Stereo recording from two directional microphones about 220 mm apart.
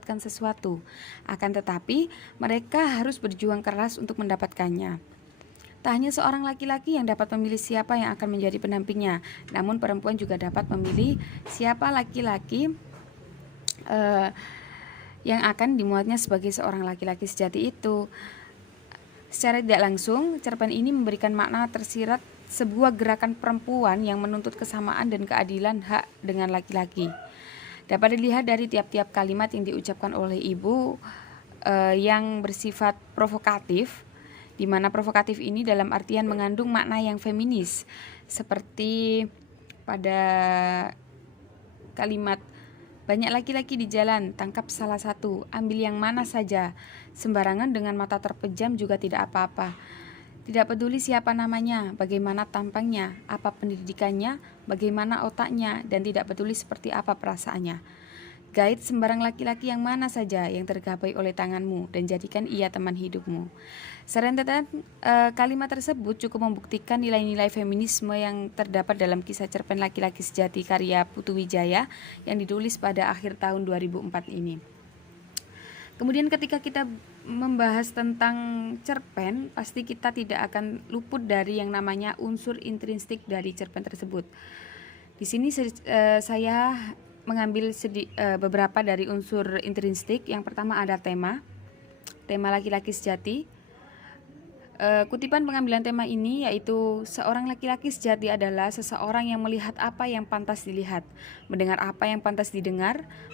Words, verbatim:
sesuatu, akan tetapi mereka harus berjuang keras untuk mendapatkannya. Tak hanya seorang laki-laki yang dapat memilih siapa yang akan menjadi pendampingnya, namun perempuan juga dapat memilih siapa laki-laki uh, yang akan dimuatnya sebagai seorang laki-laki sejati itu. Secara tidak langsung, cerpen ini memberikan makna tersirat sebuah gerakan perempuan yang menuntut kesamaan dan keadilan hak dengan laki-laki. Dapat dilihat dari tiap-tiap kalimat yang diucapkan oleh ibu eh, yang bersifat provokatif, di mana provokatif ini dalam artian mengandung makna yang feminis, seperti pada kalimat banyak laki-laki di jalan, tangkap salah satu, ambil yang mana saja, sembarangan dengan mata terpejam juga tidak apa-apa. Tidak peduli siapa namanya, bagaimana tampangnya, apa pendidikannya, bagaimana otaknya, dan tidak peduli seperti apa perasaannya. Gait sembarang laki-laki yang mana saja yang tergapai oleh tanganmu dan jadikan ia teman hidupmu. Serentetan e, kalimat tersebut cukup membuktikan nilai-nilai feminisme yang terdapat dalam kisah cerpen Laki-Laki Sejati karya Putu Wijaya yang ditulis pada akhir tahun dua ribu empat ini. Kemudian ketika kita membahas tentang cerpen, pasti kita tidak akan luput dari yang namanya unsur intrinsik dari cerpen tersebut. Di sini uh, saya mengambil sedi- uh, beberapa dari unsur intrinsik. Yang pertama ada tema, tema laki-laki sejati. Uh, kutipan pengambilan tema ini yaitu seorang laki-laki sejati adalah seseorang yang melihat apa yang pantas dilihat, mendengar apa yang pantas didengar,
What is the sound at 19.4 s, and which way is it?
A woman's voice, 50° left (ahead or behind).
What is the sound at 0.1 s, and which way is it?
A woman's voice, 45° left (ahead or behind).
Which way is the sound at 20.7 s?
45° left (ahead or behind).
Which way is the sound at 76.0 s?
35° left (ahead or behind).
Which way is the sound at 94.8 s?
35° left (ahead or behind).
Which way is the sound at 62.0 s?
45° left (ahead or behind).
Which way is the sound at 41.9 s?
45° left (ahead or behind).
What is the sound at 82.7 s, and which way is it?
A woman's voice, 40° left (ahead or behind).